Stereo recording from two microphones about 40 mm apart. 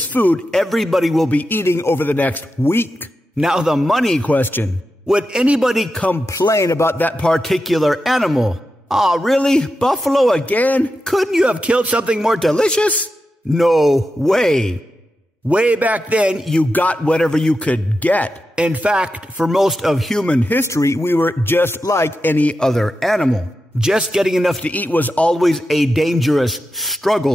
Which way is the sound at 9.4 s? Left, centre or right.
Centre.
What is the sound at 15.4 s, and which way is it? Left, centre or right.
A man's voice, right.